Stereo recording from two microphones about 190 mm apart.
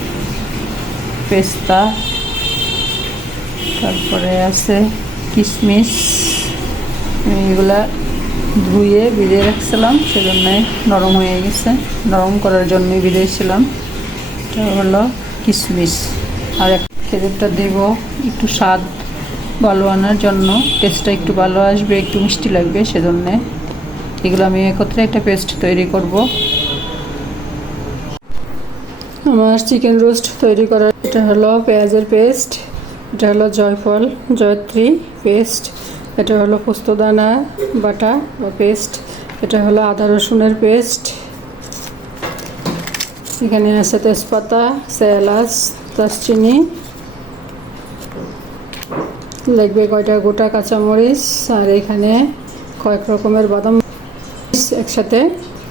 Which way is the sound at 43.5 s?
40° right (ahead or behind).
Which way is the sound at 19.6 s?
5° left (ahead or behind).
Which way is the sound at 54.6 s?
35° right (ahead or behind).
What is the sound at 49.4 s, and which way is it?
A woman's voice, 40° right (ahead or behind).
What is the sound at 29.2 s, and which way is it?
Speech, 40° right (ahead or behind).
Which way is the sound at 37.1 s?
40° right (ahead or behind).